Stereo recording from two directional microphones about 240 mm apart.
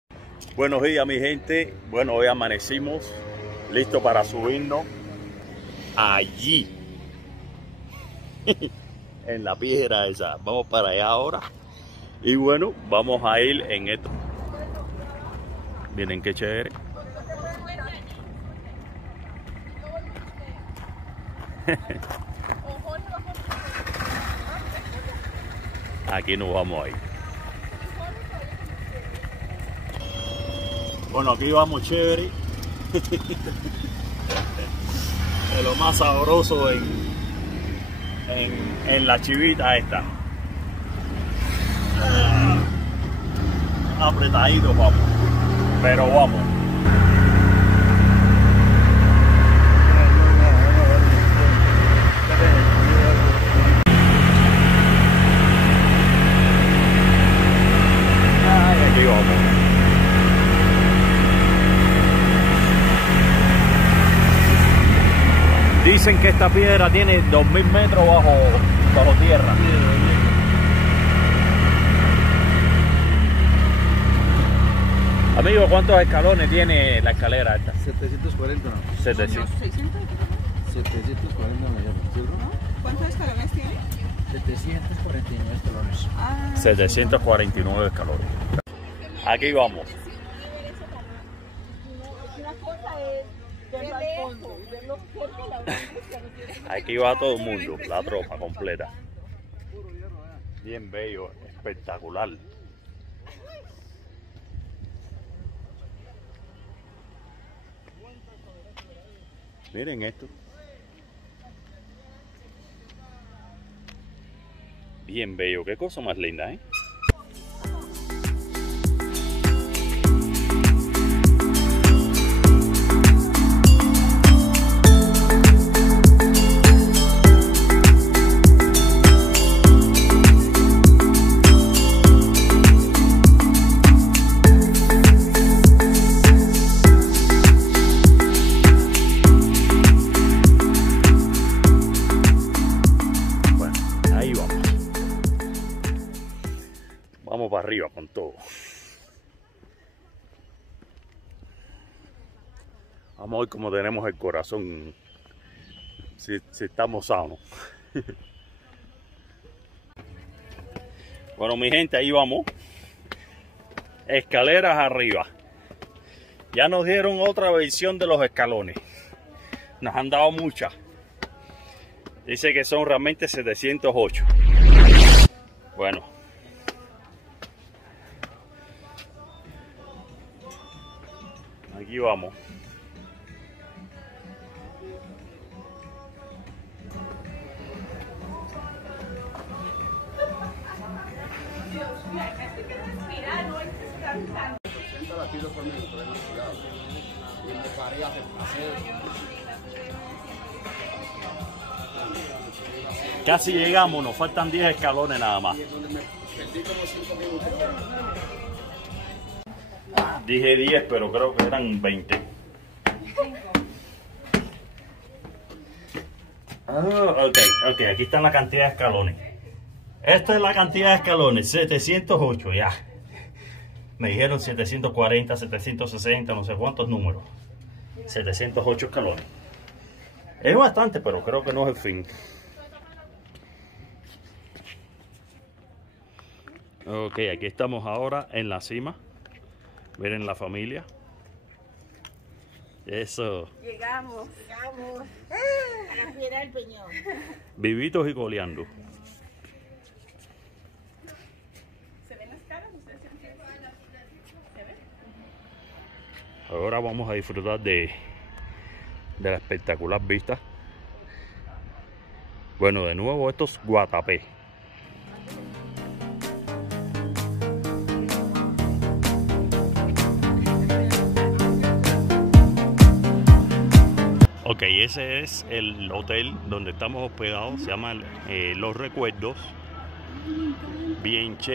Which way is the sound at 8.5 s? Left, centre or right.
Centre.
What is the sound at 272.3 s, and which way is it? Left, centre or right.
Music, centre.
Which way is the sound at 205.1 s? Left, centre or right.
Right.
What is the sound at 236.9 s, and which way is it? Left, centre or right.
Speech, centre.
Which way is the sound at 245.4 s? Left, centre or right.
Centre.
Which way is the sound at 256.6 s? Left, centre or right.
Centre.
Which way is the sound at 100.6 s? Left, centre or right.
Centre.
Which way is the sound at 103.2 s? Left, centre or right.
Centre.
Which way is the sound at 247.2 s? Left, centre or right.
Centre.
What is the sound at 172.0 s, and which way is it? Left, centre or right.
Speech, centre.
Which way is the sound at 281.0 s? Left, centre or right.
Centre.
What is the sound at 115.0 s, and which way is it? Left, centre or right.
Speech, centre.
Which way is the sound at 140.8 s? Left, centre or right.
Centre.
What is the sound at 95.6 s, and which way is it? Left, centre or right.
Speech, centre.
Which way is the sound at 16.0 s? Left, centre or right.
Centre.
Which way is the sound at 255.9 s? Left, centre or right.
Centre.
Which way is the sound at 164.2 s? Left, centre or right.
Centre.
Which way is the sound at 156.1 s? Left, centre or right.
Centre.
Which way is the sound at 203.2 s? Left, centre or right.
Centre.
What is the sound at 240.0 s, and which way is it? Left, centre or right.
Speech, centre.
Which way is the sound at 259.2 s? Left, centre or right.
Centre.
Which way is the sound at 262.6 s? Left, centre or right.
Centre.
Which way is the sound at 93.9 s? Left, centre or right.
Centre.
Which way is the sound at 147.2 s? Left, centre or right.
Centre.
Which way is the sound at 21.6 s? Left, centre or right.
Centre.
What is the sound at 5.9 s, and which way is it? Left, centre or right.
Speech, centre.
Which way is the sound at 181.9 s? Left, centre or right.
Centre.